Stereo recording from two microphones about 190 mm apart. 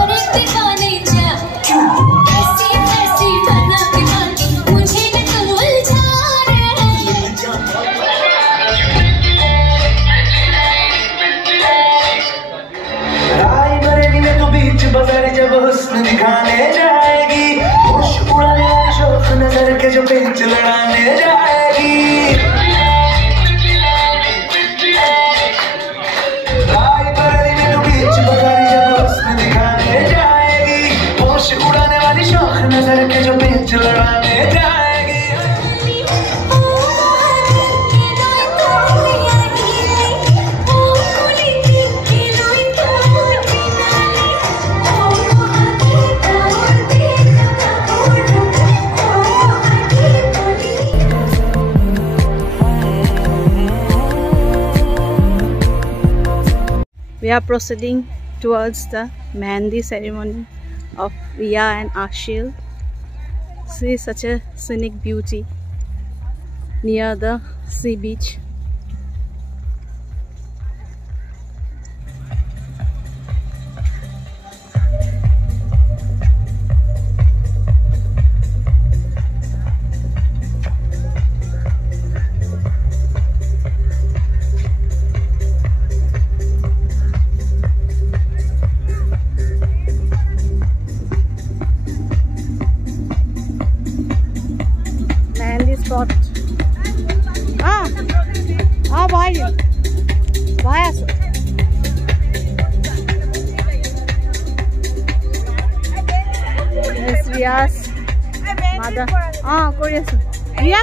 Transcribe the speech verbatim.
जब हुस्न दिखाने जाएगी खुश उड़ाने वाले शौक नजर के जो पेंच लड़ाने जाएगी राय बरेली में तो बीच बजारी जब हुस्न दिखाने जाएगी खुश उड़ाने वाली शौक नजर के जो पेंच लड़ाने जाएगी We are proceeding towards the Mehndi ceremony of Riya and Ashil. See such a scenic beauty near the sea beach. Spot. Ah, ah, bhai, bhai aso. Yes, Riya's mother. Ah, kori aso. Riya.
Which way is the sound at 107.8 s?
20° right (ahead or behind).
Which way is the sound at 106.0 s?
35° right (ahead or behind).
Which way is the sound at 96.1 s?
60° right (ahead or behind).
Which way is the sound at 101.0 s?
55° right (ahead or behind).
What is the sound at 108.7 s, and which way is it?
Music, 5° left (ahead or behind).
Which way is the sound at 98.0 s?
60° right (ahead or behind).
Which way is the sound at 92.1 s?
35° right (ahead or behind).